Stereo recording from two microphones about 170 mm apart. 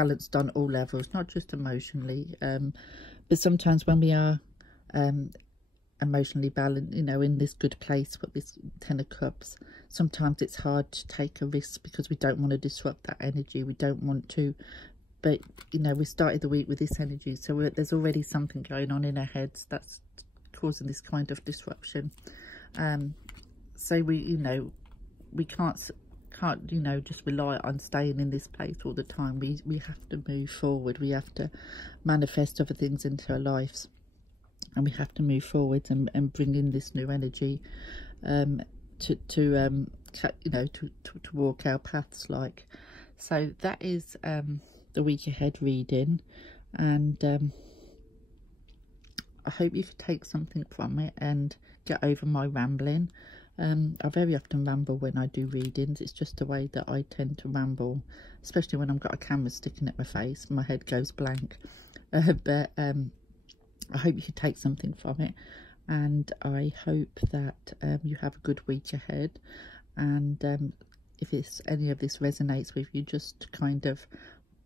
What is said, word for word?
balanced on all levels, not just emotionally, um, but sometimes when we are um, emotionally balanced, you know, in this good place with this Ten of Cups, sometimes it's hard to take a risk because we don't want to disrupt that energy. We don't want to, but, you know, we started the week with this energy, so we're, there's already something going on in our heads that's causing this kind of disruption. Um, so we, you know, we can't... can't you know just rely on staying in this place all the time. We we have to move forward. We have to manifest other things into our lives, and we have to move forward and, and bring in this new energy um to to um to, you know to, to to walk our paths like. So that is um the week ahead reading, and um I hope you could take something from it and get over my rambling. Um, I very often ramble when I do readings. It's just the way that I tend to ramble, especially when I've got a camera sticking at my face. My head goes blank. Uh, but um, I hope you can take something from it. And I hope that um, you have a good week ahead. And um, if it's, any of this resonates with you, just kind of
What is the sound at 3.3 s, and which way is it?
Speech, 35° left (ahead or behind).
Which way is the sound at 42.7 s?
5° right (ahead or behind).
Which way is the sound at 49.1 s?
20° left (ahead or behind).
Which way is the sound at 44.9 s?
35° left (ahead or behind).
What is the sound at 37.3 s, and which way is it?
Speech, 20° left (ahead or behind).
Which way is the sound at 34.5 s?
20° left (ahead or behind).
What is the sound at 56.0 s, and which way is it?
Speech, 25° left (ahead or behind).